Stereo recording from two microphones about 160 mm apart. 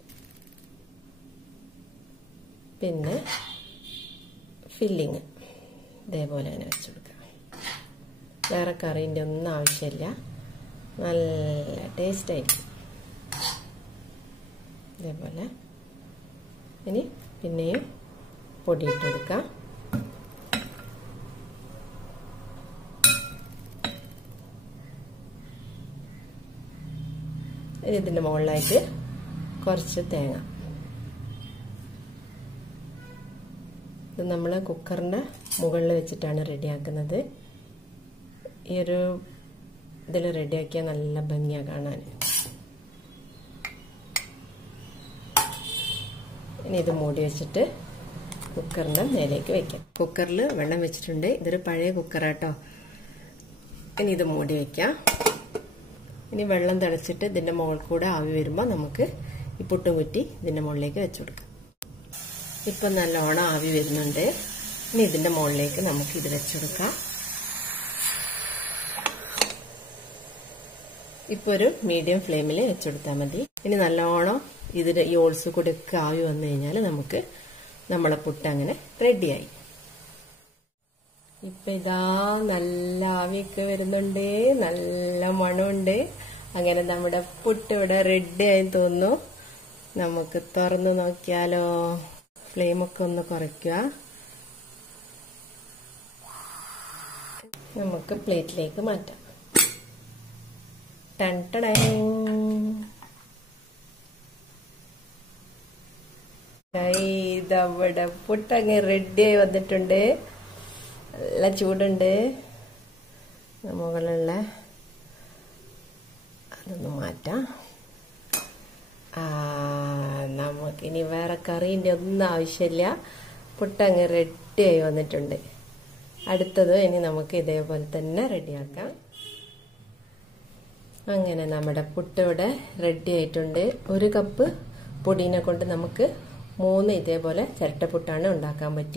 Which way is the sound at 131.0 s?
35° left (ahead or behind).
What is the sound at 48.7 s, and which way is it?
Speech, 35° left (ahead or behind).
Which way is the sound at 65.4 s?
40° left (ahead or behind).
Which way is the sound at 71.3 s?
45° left (ahead or behind).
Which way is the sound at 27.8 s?
35° left (ahead or behind).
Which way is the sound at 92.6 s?
45° left (ahead or behind).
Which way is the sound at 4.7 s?
35° left (ahead or behind).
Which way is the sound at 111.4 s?
30° left (ahead or behind).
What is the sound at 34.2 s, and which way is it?
A woman's voice, 30° left (ahead or behind).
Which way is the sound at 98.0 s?
40° left (ahead or behind).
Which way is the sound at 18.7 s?
35° left (ahead or behind).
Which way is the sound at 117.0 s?
25° left (ahead or behind).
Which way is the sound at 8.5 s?
35° left (ahead or behind).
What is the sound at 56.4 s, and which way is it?
Speech, 45° left (ahead or behind).